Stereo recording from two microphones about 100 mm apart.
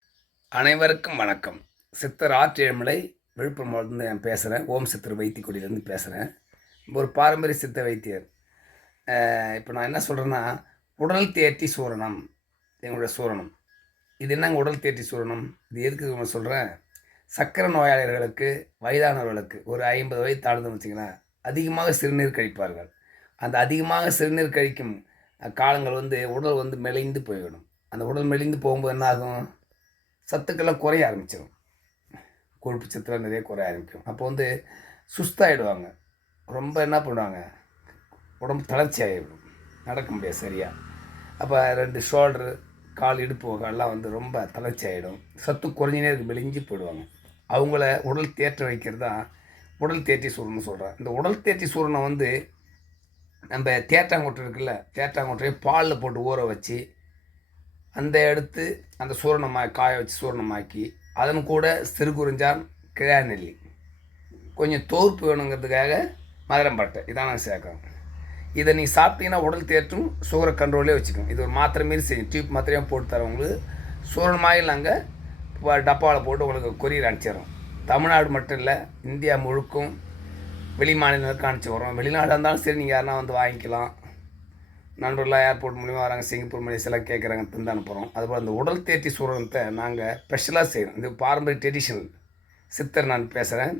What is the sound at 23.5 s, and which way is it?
Speech, 15° right (ahead or behind).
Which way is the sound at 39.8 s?
20° right (ahead or behind).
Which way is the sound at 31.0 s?
15° right (ahead or behind).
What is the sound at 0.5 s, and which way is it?
Speech, 15° right (ahead or behind).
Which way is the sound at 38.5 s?
15° right (ahead or behind).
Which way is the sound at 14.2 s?
15° right (ahead or behind).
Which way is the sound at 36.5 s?
15° right (ahead or behind).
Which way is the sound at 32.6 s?
15° right (ahead or behind).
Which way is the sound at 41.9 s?
15° right (ahead or behind).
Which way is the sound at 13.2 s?
25° right (ahead or behind).